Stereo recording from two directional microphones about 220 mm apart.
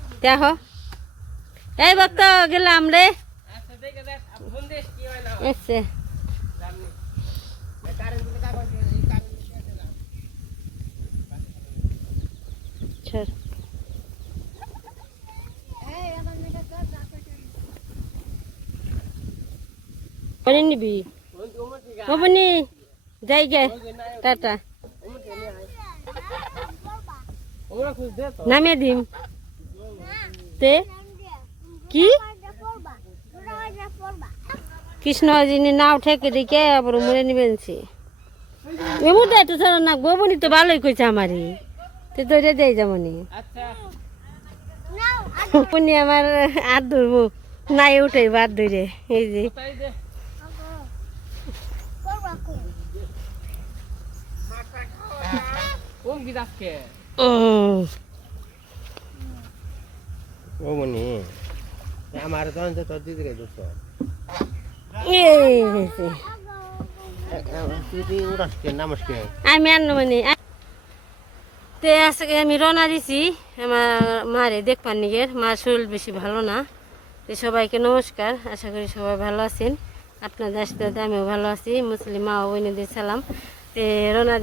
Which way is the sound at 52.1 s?
15° right (ahead or behind).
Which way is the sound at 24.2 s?
15° right (ahead or behind).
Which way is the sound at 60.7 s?
40° left (ahead or behind).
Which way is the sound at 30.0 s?
20° right (ahead or behind).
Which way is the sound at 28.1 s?
10° right (ahead or behind).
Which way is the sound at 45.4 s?
10° right (ahead or behind).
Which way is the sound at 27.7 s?
20° right (ahead or behind).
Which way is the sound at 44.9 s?
30° right (ahead or behind).